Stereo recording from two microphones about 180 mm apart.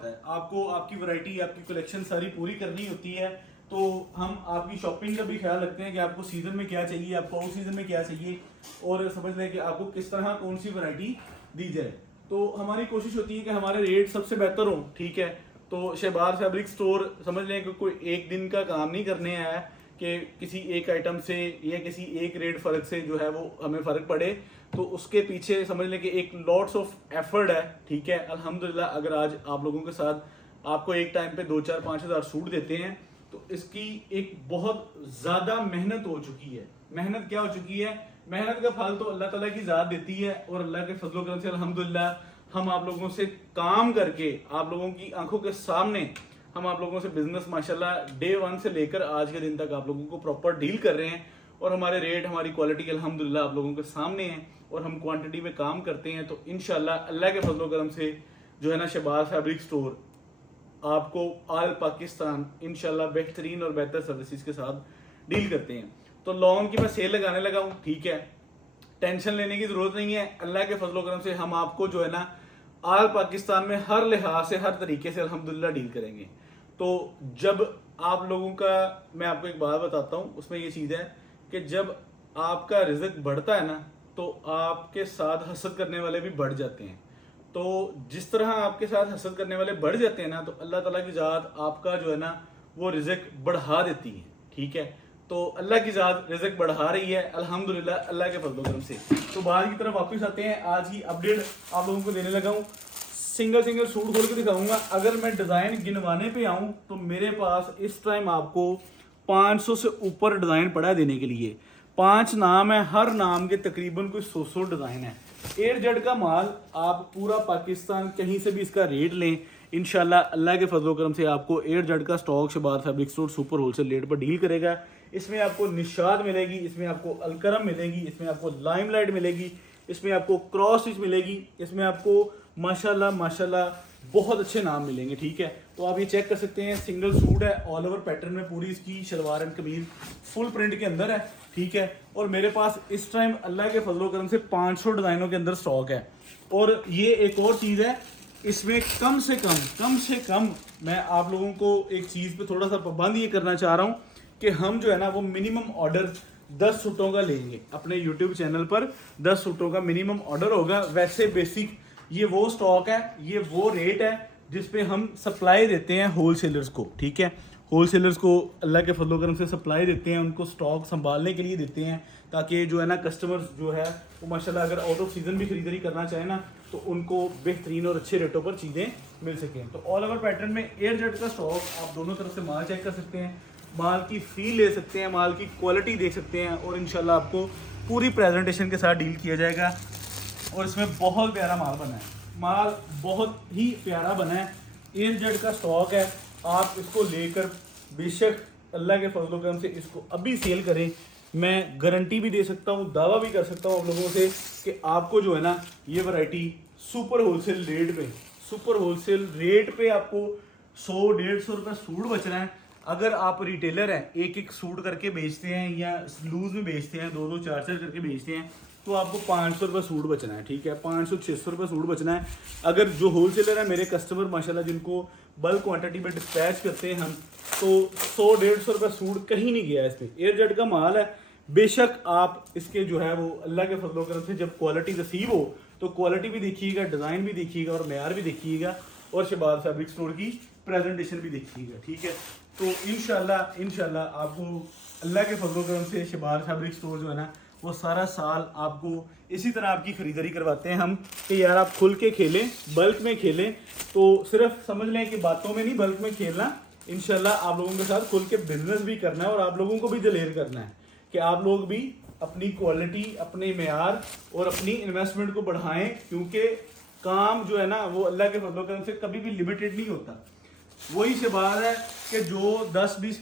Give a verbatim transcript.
आपको आपकी वैरायटी, आपकी कलेक्शन सारी पूरी करनी होती है, तो हम आपकी शॉपिंग का भी ख्याल रखते हैं कि आपको सीज़न में क्या चाहिए, आपको आउट सीज़न में क्या चाहिए, और समझ लें कि आपको किस तरह कौन सी वैरायटी दी जाए। तो हमारी कोशिश होती है कि हमारे रेट सबसे बेहतर हों, ठीक है। तो शहबाज फैब्रिक स्टोर समझ लें कि कोई एक दिन का काम नहीं करने आया कि किसी एक आइटम से या किसी एक रेट फ़र्क से जो है वो हमें फ़र्क पड़े, तो उसके पीछे समझ लें कि एक लॉट्स ऑफ एफर्ट है, ठीक है। अल्हम्दुलिल्लाह अगर आज आप लोगों के साथ आपको एक टाइम पे दो चार पाँच हज़ार सूट देते हैं, तो इसकी एक बहुत ज़्यादा मेहनत हो चुकी है। मेहनत क्या हो चुकी है? मेहनत का फल तो अल्लाह ताला की ज़ात देती है, और अल्लाह के फजल करम से अल्हम्दुलिल्लाह हम आप लोगों से काम करके आप लोगों की आंखों के सामने हम आप लोगों से बिजनेस माशाल्लाह डे वन से लेकर आज के दिन तक आप लोगों को प्रॉपर डील कर रहे हैं, और हमारे रेट, हमारी क्वालिटी अल्हम्दुलिल्लाह आप लोगों के सामने है, और हम क्वांटिटी में काम करते हैं। तो इंशाल्लाह अल्लाह के फजल करम से जो है ना शहबाज फैब्रिक स्टोर आपको आल पाकिस्तान इंशाल्लाह बेहतरीन और बेहतर सर्विसेज के साथ डील करते हैं। तो लॉन्ग की मैं सेल लगाने लगा हूँ, ठीक है, टेंशन लेने की ज़रूरत नहीं है। अल्लाह के फजल करम से हम आपको जो है ना आल पाकिस्तान में हर लिहाज से, हर तरीके से अल्हम्दुलिल्लाह डील करेंगे। तो जब आप लोगों का, मैं आपको एक बात बताता हूँ, उसमें ये चीज़ है कि जब आपका रिज़्क बढ़ता है ना, तो आपके साथ हसद करने वाले भी बढ़ जाते हैं। तो जिस तरह आपके साथ हसद करने वाले बढ़ जाते हैं ना, तो अल्लाह ताला की ज़ात आपका जो है ना वो रिज़्क बढ़ा देती है, ठीक है। तो अल्लाह की ज़ात रिज़्क बढ़ा रही है अल्हम्दुलिल्लाह अल्लाह के फजल करम से। तो बाहर की तरफ वापस आते हैं। आज की अपडेट आप लोगों को देने लगा हूँ, सिंगल सिंगल सूट खोल के दिखाऊंगा। अगर मैं डिज़ाइन गिनवाने पे आऊँ तो मेरे पास इस टाइम आपको पाँच सौ से ऊपर डिज़ाइन पड़ा देने के लिए। पाँच नाम है, हर नाम के तकरीबन कोई सौ सौ डिज़ाइन है। एयर जेड का माल आप पूरा पाकिस्तान कहीं से भी इसका रेट लें, इंशाल्लाह अल्लाह के फजल करम से आपको एयर जेड का stock Shahbaz fabric store super wholesale rate पर डील करेगा। इसमें आपको निशाद मिलेगी, इसमें आपको अलकरम मिलेगी, इसमें आपको लाइमलाइट मिलेगी, इसमें आपको क्रॉस स्टिच मिलेगी, इसमें आपको माशाल्लाह माशाल्लाह बहुत अच्छे नाम मिलेंगे, ठीक है। तो आप ये चेक कर सकते हैं, सिंगल सूट है, ऑल ओवर पैटर्न में पूरी इसकी शलवार एंड कमीज फुल प्रिंट के अंदर है, ठीक है। और मेरे पास इस टाइम अल्लाह के फजल करम से पाँच सौ डिज़ाइनों के अंदर स्टॉक है। और ये एक और चीज़ है, इसमें कम से कम कम से कम मैं आप लोगों को एक चीज़ पे थोड़ा सा पाबंद ये करना चाह रहा हूँ कि हम जो है ना वो मिनिमम ऑर्डर दस सूटों का लेंगे। अपने यूट्यूब चैनल पर दस सूटों का मिनिमम ऑर्डर होगा। वैसे बेसिक ये वो स्टॉक है, ये वो रेट है जिस पे हम सप्लाई देते हैं होलसेलर्स को, ठीक है। होलसेलर्स को अल्लाह के फजल करम से सप्लाई देते हैं, उनको स्टॉक संभालने के लिए देते हैं, ताकि जो है ना कस्टमर्स जो है वो माशाल्लाह अगर आउट ऑफ सीज़न भी खरीदारी करना चाहे ना, तो उनको बेहतरीन और अच्छे रेटों पर चीज़ें मिल सकें। तो ऑल ओवर पैटर्न में एयर जेट का स्टॉक, आप दोनों तरफ से माल चेक कर सकते हैं, माल की फील ले सकते हैं, माल की क्वालिटी देख सकते हैं, और इंशाल्लाह आपको पूरी प्रेजेंटेशन के साथ डील किया जाएगा। और इसमें बहुत प्यारा माल बना है, माल बहुत ही प्यारा बना है, एयर जेट का स्टॉक है। आप इसको लेकर बेशक अल्लाह के फजल करम से इसको अभी सेल करें। मैं गारंटी भी दे सकता हूँ, दावा भी कर सकता हूँ आप लोगों से कि आपको जो है ना ये वैरायटी सुपर होलसेल रेट पे सुपर होलसेल रेट पे आपको सौ डेढ़ सौ रुपये सूट बच रहा है। अगर आप रिटेलर हैं, एक एक सूट करके बेचते हैं या लूज में बेचते हैं, दो दो चार चार करके बेचते हैं, तो आपको पाँच सौ रुपये सूट बचना है, ठीक है। पाँच सौ छः सौ रुपये सूट बचना है। अगर जो होलसेलर है, मेरे कस्टमर माशाल्लाह जिनको बल्क क्वांटिटी में डिस्पैच करते हैं हम, तो सौ डेढ़ सौ रुपये सूट कहीं नहीं गया। इस पर एयर जेट का माल है। बेशक आप इसके जो है वो अल्लाह के फजल करम से जब क्वालिटी नसीब हो तो क्वालिटी भी देखिएगा, डिज़ाइन भी देखिएगा, और मेयार भी देखिएगा, और शहबाज फैब्रिक स्टोर की प्रेजेंटेशन भी देखिएगा, ठीक है। तो इंशाल्लाह इंशाल्लाह आपको अल्लाह के फजल करम से शहबाज फैब्रिक स्टोर जो है ना वो सारा साल आपको इसी तरह आपकी ख़रीदारी करवाते हैं हम, कि यार आप खुल के खेलें, बल्क में खेलें। तो सिर्फ समझ लें कि बातों में नहीं, बल्क में खेलना। इंशाल्लाह आप लोगों के साथ खुल के बिजनेस भी करना है, और आप लोगों को भी दलेर करना है कि आप लोग भी अपनी क्वालिटी, अपने मेयार और अपनी इन्वेस्टमेंट को बढ़ाएं, क्योंकि काम जो है ना वो अल्लाह के फजल करम से कभी भी लिमिटेड नहीं होता। वही से बात है कि जो दस बीस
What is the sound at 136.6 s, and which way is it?
Speech, centre (ahead or behind).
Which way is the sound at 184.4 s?
5° left (ahead or behind).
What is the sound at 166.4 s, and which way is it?
Speech, 35° left (ahead or behind).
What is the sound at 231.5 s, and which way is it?
Speech, 5° left (ahead or behind).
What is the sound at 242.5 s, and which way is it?
Speech, centre (ahead or behind).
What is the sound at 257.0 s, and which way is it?
Speech, 30° right (ahead or behind).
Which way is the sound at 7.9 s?
35° right (ahead or behind).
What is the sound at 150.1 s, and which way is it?
A man's voice, 35° left (ahead or behind).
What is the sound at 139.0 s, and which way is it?
Speech, 5° left (ahead or behind).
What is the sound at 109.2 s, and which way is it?
A man's voice, centre (ahead or behind).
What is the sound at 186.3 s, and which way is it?
Speech, 20° left (ahead or behind).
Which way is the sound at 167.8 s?
40° left (ahead or behind).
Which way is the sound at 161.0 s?
15° left (ahead or behind).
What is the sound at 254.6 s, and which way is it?
A man's voice, centre (ahead or behind).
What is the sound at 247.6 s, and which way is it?
Speech, 20° left (ahead or behind).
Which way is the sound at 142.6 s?
35° left (ahead or behind).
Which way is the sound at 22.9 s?
5° left (ahead or behind).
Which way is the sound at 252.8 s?
35° right (ahead or behind).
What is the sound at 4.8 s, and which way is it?
Speech, centre (ahead or behind).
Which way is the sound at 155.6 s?
40° left (ahead or behind).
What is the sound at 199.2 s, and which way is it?
Speech, 25° right (ahead or behind).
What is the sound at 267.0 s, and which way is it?
A man's voice, centre (ahead or behind).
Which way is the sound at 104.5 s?
5° left (ahead or behind).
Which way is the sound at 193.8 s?
30° right (ahead or behind).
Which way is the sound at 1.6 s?
45° left (ahead or behind).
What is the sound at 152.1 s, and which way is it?
Speech, 20° left (ahead or behind).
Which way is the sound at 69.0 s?
Centre (ahead or behind).